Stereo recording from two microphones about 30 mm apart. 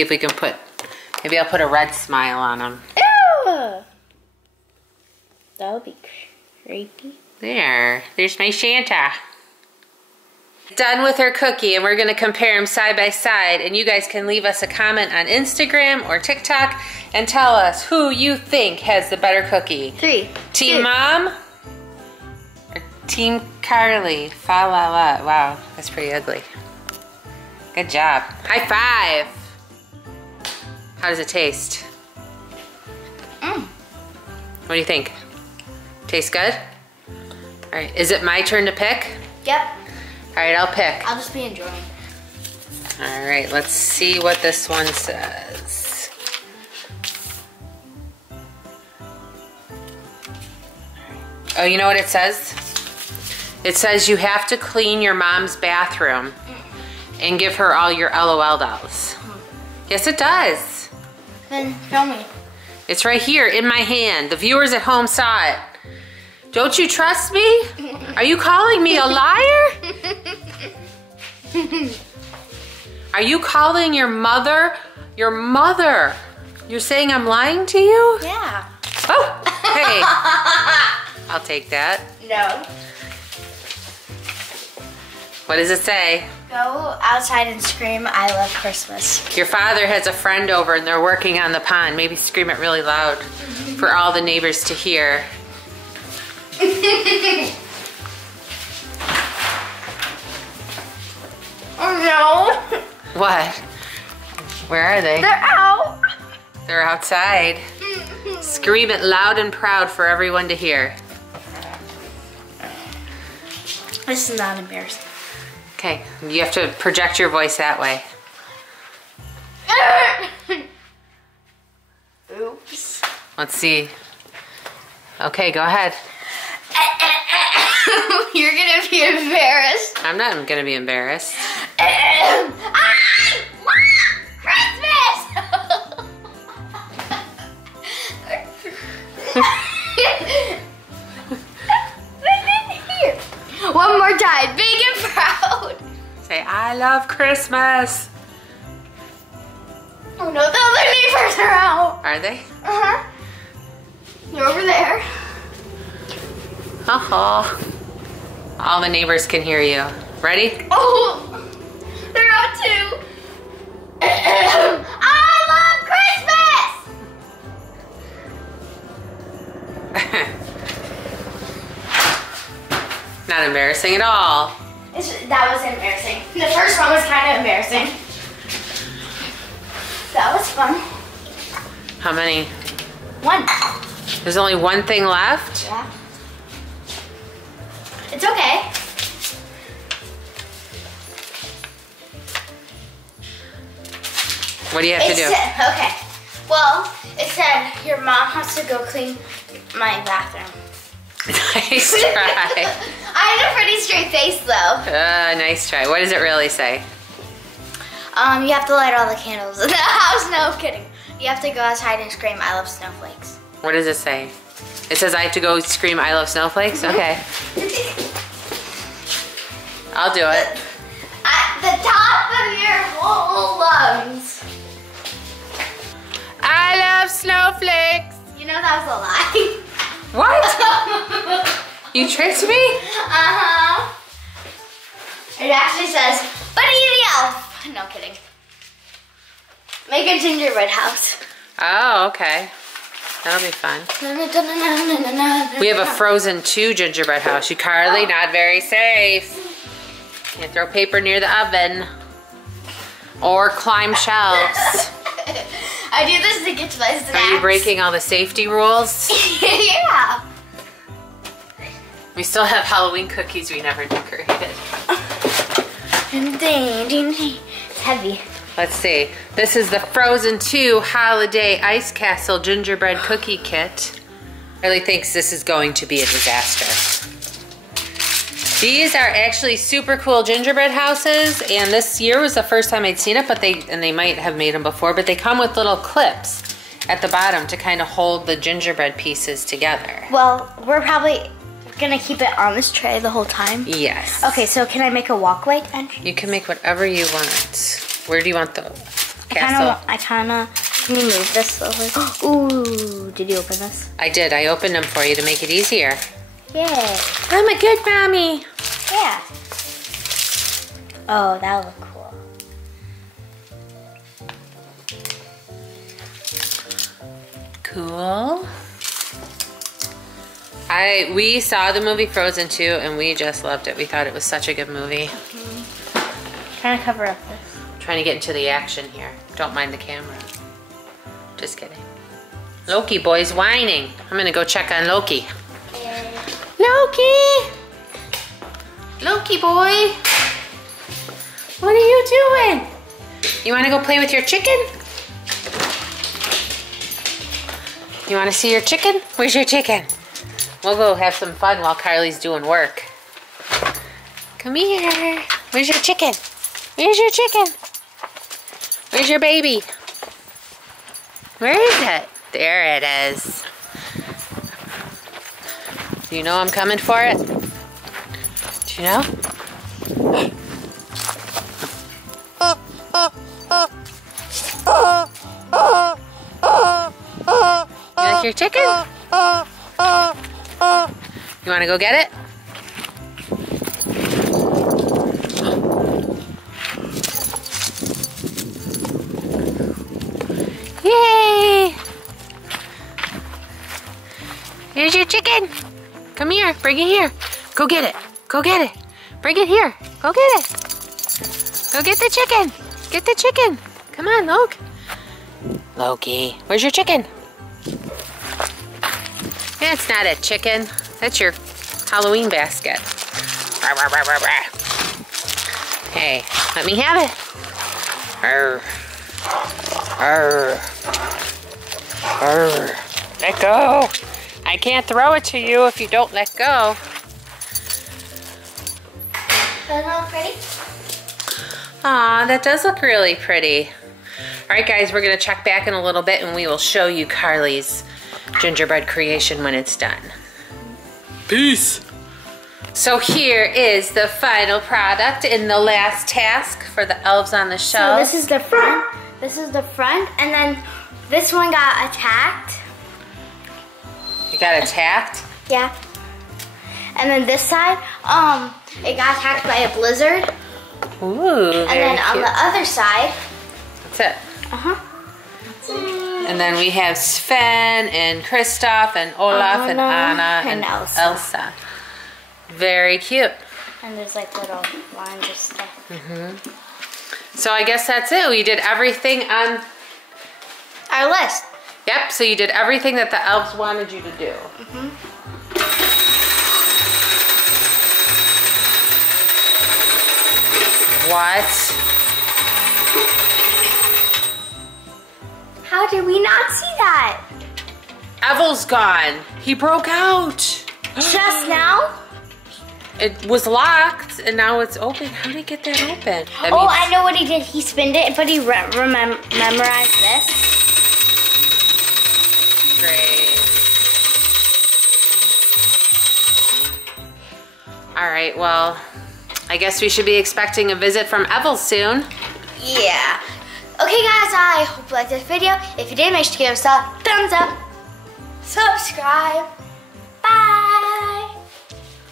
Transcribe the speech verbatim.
If we can put, maybe I'll put a red smile on him. Ew! That would be creepy. There, there's my Shanta. Done with her cookie, and we're gonna compare them side by side, and you guys can leave us a comment on Instagram or TikTok and tell us who you think has the better cookie. Three. Team two. Mom or Team Carly? Fa la la. Wow, that's pretty ugly. Good job. High five. How does it taste? Mm. What do you think? Tastes good? All right, is it my turn to pick? Yep. All right, I'll pick. I'll just be enjoying. All right, let's see what this one says. Oh, you know what it says? It says you have to clean your mom's bathroom and give her all your L O L dolls. Yes, it does. Then show me. It's right here in my hand. The viewers at home saw it. Don't you trust me? Are you calling me a liar? Are you calling your mother? Your mother? You're saying I'm lying to you? Yeah. Oh, hey. I'll take that. No. What does it say? Go outside and scream, I love Christmas. Your father has a friend over and they're working on the pond. Maybe scream it really loud for all the neighbors to hear. Oh no. What? Where are they? They're out. They're outside. Scream it loud and proud for everyone to hear. This is not embarrassing. Okay, you have to project your voice that way. Oops. Let's see. Okay, go ahead. You're gonna be embarrassed. I'm not gonna be embarrassed. Christmas! One more time, big and proud. Say, I love Christmas. Oh no, the other neighbors are out. Are they? Uh-huh. They're over there. Uh-oh. All the neighbors can hear you. Ready? Oh, they're out too. I love Christmas! Not embarrassing at all. It's, that was embarrassing. The first one was kind of embarrassing. That was fun. How many? One. There's only one thing left? Yeah. It's okay. What do you have it to do? Said, okay. Well, it said your mom has to go clean my bathroom. Nice try. I had a pretty straight face though. Uh, nice try. What does it really say? Um, you have to light all the candles in the house. No, I'm kidding. You have to go outside and scream, I love snowflakes. What does it say? It says I have to go scream, I love snowflakes? Okay. I'll do it. At the top of your whole lungs. I love snowflakes. You know that was a lie. What? You tricked me? Uh-huh. It actually says, Buddy the Elf. No kidding. Make a gingerbread house. Oh, okay. That'll be fun. We have a Frozen two gingerbread house. You, Carly, not very safe. Can't throw paper near the oven. Or climb shelves. I do this to get to my snacks. Are you breaking all the safety rules? Yeah. We still have Halloween cookies we never decorated. It's heavy. Let's see. This is the Frozen two Holiday Ice Castle Gingerbread Cookie Kit. Riley thinks this is going to be a disaster. These are actually super cool gingerbread houses, and this year was the first time I'd seen it, but they, and they might have made them before, but they come with little clips at the bottom to kind of hold the gingerbread pieces together. Well, we're probably gonna keep it on this tray the whole time? Yes. Okay, so can I make a walkway entrance? You can make whatever you want. Where do you want the castle? I kind of, can you move this slowly? Ooh, did you open this? I did, I opened them for you to make it easier. Yay. I'm a good mommy. Yeah. Oh, that'll look cool. Cool. I we saw the movie Frozen two and we just loved it. We thought it was such a good movie. Mm-hmm. Trying to cover up this. Trying to get into the action here. Don't mind the camera. Just kidding. Loki boy's whining. I'm gonna go check on Loki. Loki! Loki boy! What are you doing? You wanna go play with your chicken? You wanna see your chicken? Where's your chicken? We'll go have some fun while Carly's doing work. Come here. Where's your chicken? Where's your chicken? Where's your baby? Where is it? There it is. Do you know I'm coming for it? Do you know? You like your chicken? You want to go get it? Yay! Here's your chicken. Come here, bring it here. Go get it, go get it. Bring it here, go get it. Go get the chicken, get the chicken. Come on, Loki. Loki, where's your chicken? That's not a chicken, that's your Halloween basket. Rawr, rawr, rawr, rawr. Hey, let me have it. Arr. Arr. Arr. Let go. I can't throw it to you if you don't let go. Does that look pretty? Aw, that does look really pretty. All right, guys, we're gonna check back in a little bit and we will show you Carly's gingerbread creation when it's done. Peace. So here is the final product in the last task for the elves on the shelf. So this is the front, this is the front, and then this one got attacked. You got attacked? Yeah. And then this side, um, it got attacked by a blizzard. Ooh, very And then cute. On the other side. That's it. Uh-huh. That's it. And then we have Sven and Kristoff and Olaf Anna and Anna and, and Elsa. Elsa. Very cute. And there's like little lines of stuff. Mm-hmm. So I guess that's it. We did everything on our list. Yep, so you did everything that the elves wanted you to do. Mm-hmm. What? How did we not see that? Evel's gone. He broke out. Just now? It was locked and now it's open. How did he get that open? That oh, means... I know what he did. He spinned it, but he re remem memorized this. Great. All right, well, I guess we should be expecting a visit from Evel soon. Yeah. Okay, guys, I hope you liked this video. If you did, make sure to give us a thumbs up, subscribe. Bye.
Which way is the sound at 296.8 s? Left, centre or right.
Centre.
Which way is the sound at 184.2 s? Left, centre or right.
Centre.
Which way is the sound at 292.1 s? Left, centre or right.
Left.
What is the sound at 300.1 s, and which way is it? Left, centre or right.
Speech, left.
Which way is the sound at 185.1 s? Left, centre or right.
Right.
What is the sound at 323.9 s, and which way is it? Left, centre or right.
Speech, centre.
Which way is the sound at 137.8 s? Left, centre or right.
Centre.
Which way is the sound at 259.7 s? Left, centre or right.
Centre.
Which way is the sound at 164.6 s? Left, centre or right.
Centre.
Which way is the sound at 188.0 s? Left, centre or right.
Centre.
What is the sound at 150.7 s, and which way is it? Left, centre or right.
Yodeling, centre.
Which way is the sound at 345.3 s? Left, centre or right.
Centre.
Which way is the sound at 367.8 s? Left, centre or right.
Centre.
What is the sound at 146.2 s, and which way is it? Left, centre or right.
A woman's voice, centre.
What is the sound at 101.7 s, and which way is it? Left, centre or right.
Speech, centre.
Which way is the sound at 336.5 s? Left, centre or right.
Centre.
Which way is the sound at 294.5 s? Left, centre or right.
Left.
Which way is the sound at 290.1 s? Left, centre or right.
Left.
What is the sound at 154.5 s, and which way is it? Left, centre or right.
A woman's voice, centre.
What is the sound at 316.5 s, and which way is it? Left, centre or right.
Music, left.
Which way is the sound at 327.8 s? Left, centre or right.
Centre.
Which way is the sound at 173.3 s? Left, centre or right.
Centre.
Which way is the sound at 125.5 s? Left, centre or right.
Left.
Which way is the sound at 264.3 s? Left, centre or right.
Centre.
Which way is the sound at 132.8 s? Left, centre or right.
Centre.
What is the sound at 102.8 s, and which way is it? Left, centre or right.
Music, centre.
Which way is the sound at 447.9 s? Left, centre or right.
Left.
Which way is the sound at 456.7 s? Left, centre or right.
Left.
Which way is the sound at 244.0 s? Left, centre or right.
Centre.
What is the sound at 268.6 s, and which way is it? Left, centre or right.
A woman's voice, centre.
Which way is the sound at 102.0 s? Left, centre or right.
Centre.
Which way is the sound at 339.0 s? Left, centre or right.
Centre.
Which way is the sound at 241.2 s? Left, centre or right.
Centre.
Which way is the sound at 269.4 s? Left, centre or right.
Left.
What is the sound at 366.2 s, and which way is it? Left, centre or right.
Speech, centre.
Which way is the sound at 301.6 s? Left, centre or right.
Centre.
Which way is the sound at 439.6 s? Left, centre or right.
Right.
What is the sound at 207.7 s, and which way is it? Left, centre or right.
Music, centre.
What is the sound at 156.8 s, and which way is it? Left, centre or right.
Speech, right.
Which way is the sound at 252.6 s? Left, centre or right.
Centre.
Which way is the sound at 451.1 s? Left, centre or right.
Left.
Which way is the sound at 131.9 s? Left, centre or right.
Centre.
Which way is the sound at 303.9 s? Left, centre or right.
Centre.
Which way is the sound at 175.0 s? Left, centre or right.
Centre.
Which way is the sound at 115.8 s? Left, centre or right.
Centre.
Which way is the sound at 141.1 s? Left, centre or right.
Centre.